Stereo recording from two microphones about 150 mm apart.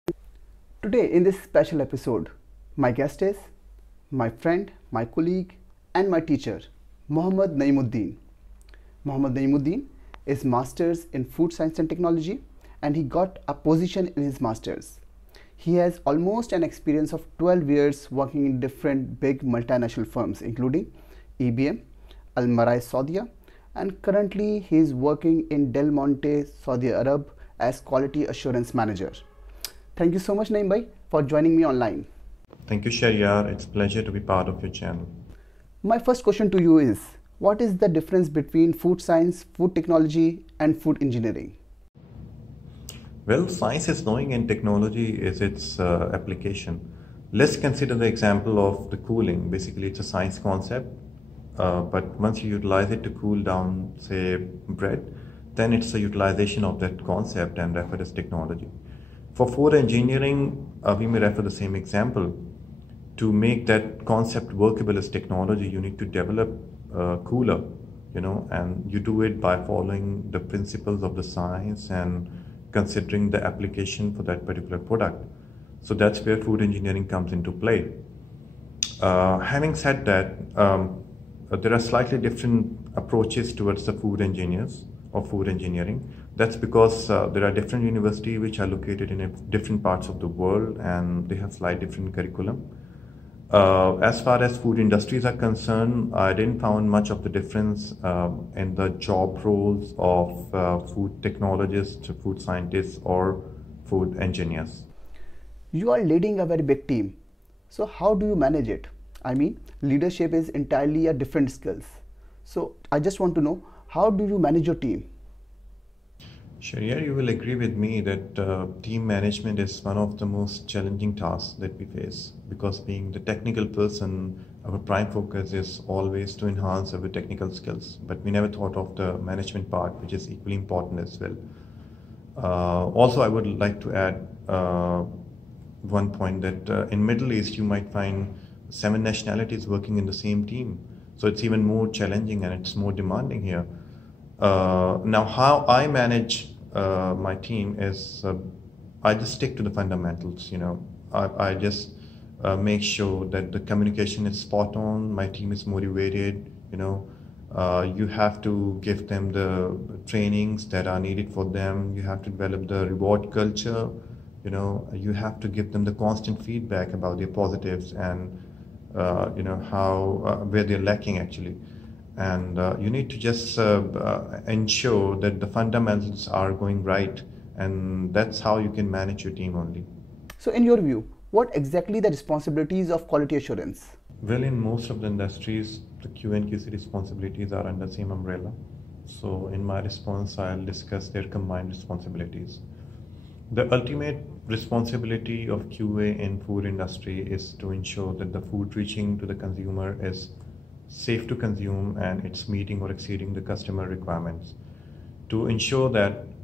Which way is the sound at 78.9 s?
15° left (ahead or behind).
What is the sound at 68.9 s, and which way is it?
Speech, 15° left (ahead or behind).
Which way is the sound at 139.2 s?
5° left (ahead or behind).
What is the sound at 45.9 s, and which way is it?
Speech, 10° left (ahead or behind).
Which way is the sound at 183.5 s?
Centre (ahead or behind).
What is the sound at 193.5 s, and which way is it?
A man's voice, 15° left (ahead or behind).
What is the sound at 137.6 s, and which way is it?
Speech, 5° left (ahead or behind).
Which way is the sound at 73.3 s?
15° left (ahead or behind).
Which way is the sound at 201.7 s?
5° left (ahead or behind).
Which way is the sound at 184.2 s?
10° left (ahead or behind).